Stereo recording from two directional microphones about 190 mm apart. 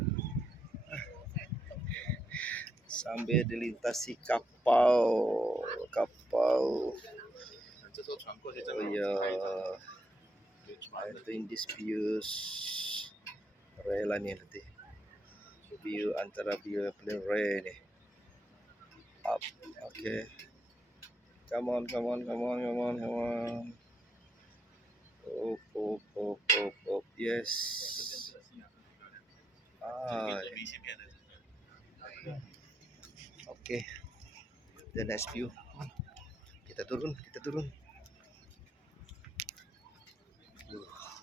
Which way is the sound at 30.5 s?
70° left (ahead or behind).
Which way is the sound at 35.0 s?
15° left (ahead or behind).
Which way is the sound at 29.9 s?
5° left (ahead or behind).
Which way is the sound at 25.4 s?
Centre (ahead or behind).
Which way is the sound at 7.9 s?
60° left (ahead or behind).